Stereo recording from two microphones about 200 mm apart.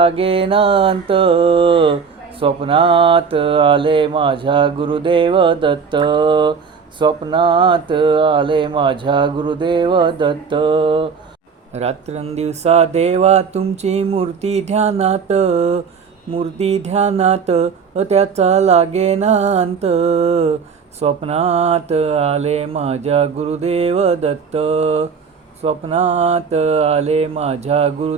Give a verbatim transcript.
लागेनांत स्वप्नात आले माझ्या गुरुदेव दत्त, स्वप्नात आले माझ्या गुरुदेव दत्त. रात्रंदिवसा देवा तुमची मूर्ती ध्यानात, मूर्ती ध्यानात त्याचा लागेनांत. स्वप्नात आले माझ्या गुरुदेव दत्त, स्वप्नात आले माझ्या गुरु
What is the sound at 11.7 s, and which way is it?
Speech, 35° right (ahead or behind).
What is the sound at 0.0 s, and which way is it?
Mantra, 30° right (ahead or behind).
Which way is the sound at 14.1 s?
30° right (ahead or behind).